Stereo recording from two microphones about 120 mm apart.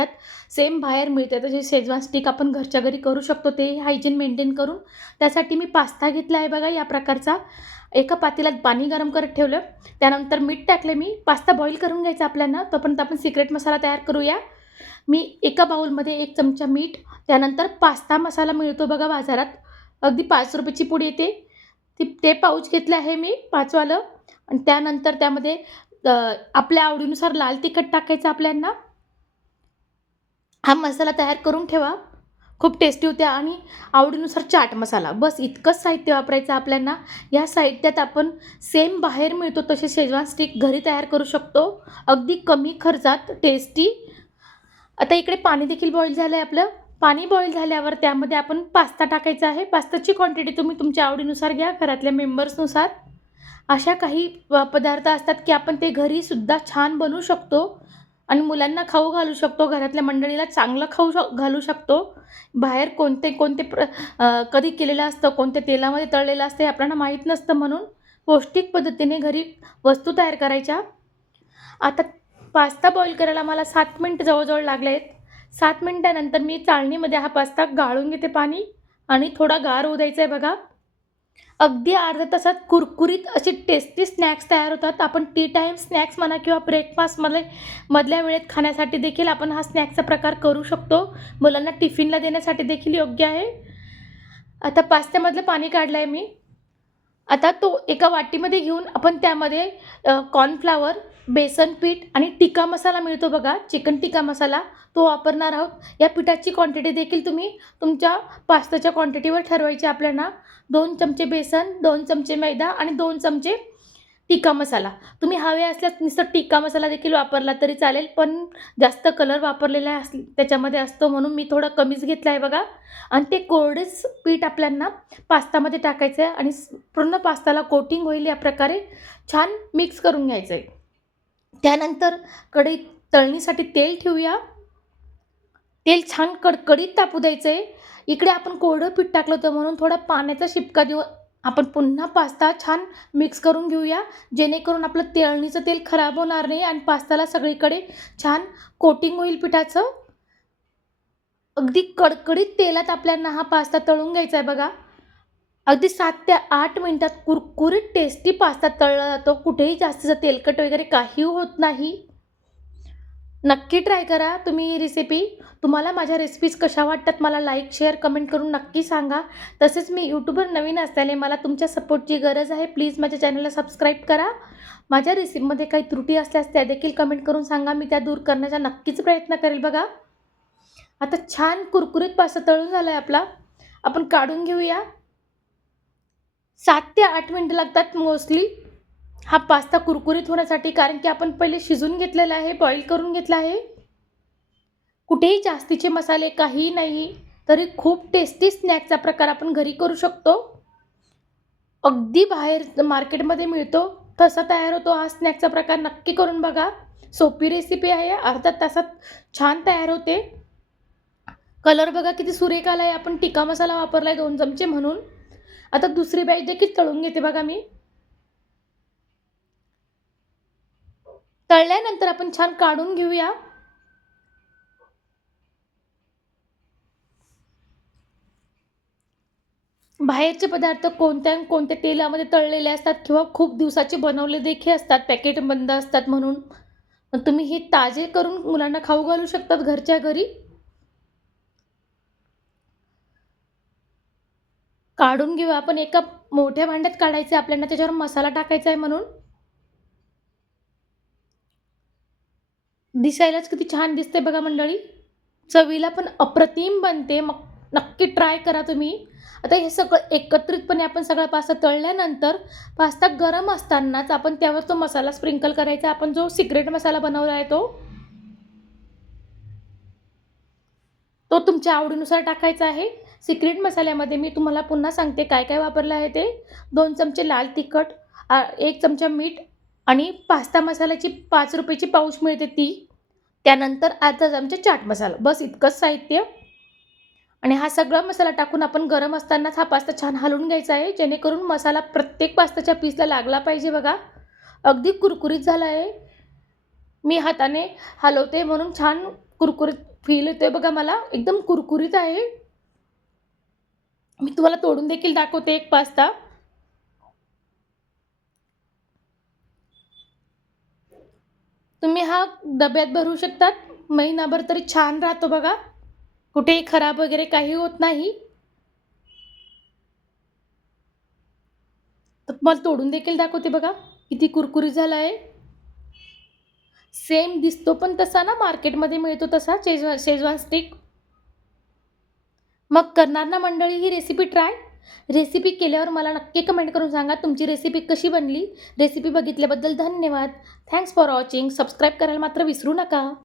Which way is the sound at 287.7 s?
25° left (ahead or behind).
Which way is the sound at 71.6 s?
Centre (ahead or behind).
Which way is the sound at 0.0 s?
30° left (ahead or behind).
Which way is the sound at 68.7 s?
20° left (ahead or behind).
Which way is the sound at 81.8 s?
20° left (ahead or behind).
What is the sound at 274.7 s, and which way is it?
A woman's voice, 30° left (ahead or behind).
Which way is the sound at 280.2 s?
25° left (ahead or behind).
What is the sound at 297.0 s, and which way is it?
A woman's voice, centre (ahead or behind).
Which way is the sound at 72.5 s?
20° left (ahead or behind).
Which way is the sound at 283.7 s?
25° left (ahead or behind).